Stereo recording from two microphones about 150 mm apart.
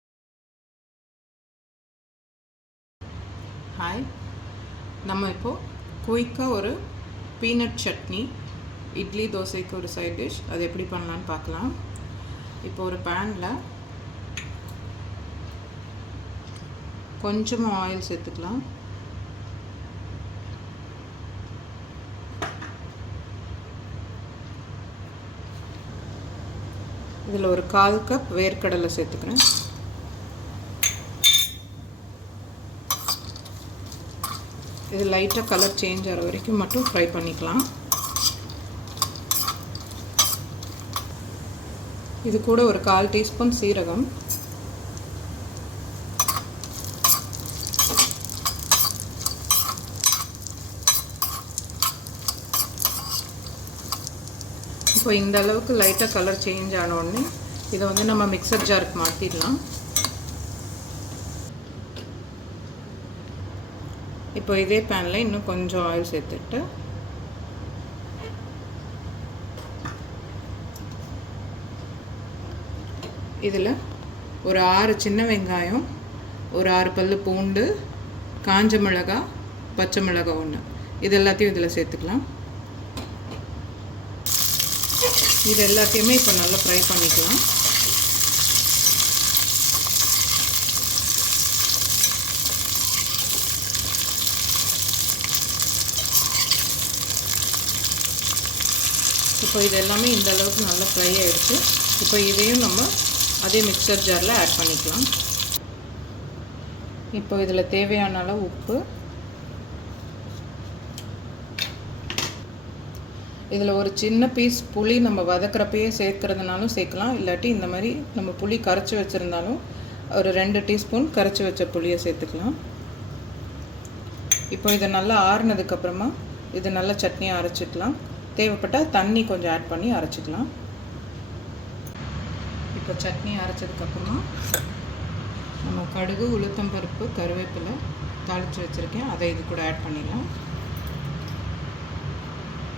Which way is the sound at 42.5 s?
35° left (ahead or behind).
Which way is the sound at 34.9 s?
45° left (ahead or behind).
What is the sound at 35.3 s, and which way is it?
Speech, 40° left (ahead or behind).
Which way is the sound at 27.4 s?
40° left (ahead or behind).